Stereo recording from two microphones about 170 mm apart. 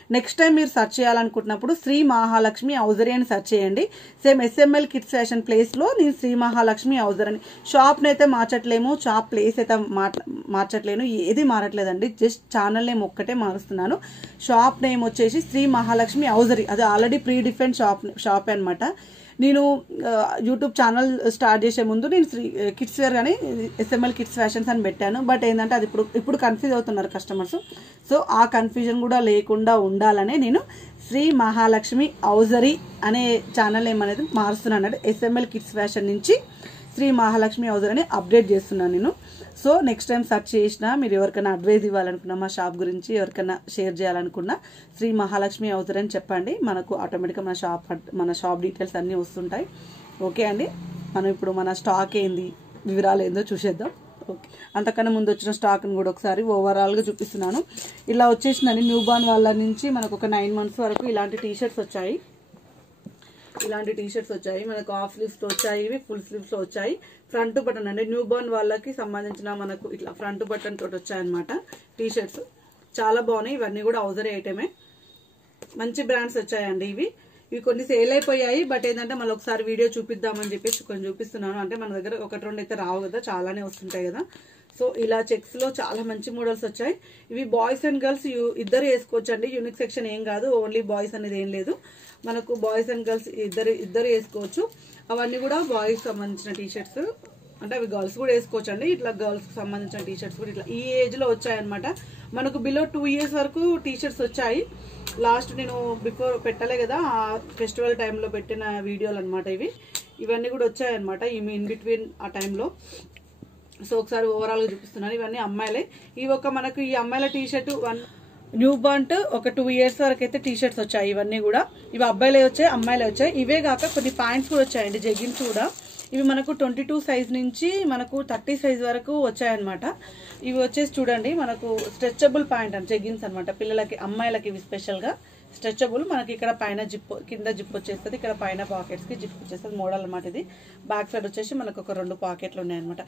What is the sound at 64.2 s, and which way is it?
Speech, 10° left (ahead or behind).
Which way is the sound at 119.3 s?
5° left (ahead or behind).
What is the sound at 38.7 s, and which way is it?
A woman's voice, 10° left (ahead or behind).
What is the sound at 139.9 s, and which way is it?
A woman's voice, centre (ahead or behind).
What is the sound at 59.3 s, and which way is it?
Speech, 20° left (ahead or behind).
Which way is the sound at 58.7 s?
30° left (ahead or behind).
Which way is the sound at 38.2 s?
20° left (ahead or behind).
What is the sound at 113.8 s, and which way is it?
A woman's voice, 5° left (ahead or behind).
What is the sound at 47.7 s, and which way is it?
Speech, 10° left (ahead or behind).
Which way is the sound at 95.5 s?
20° left (ahead or behind).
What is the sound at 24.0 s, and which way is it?
A woman's voice, 15° left (ahead or behind).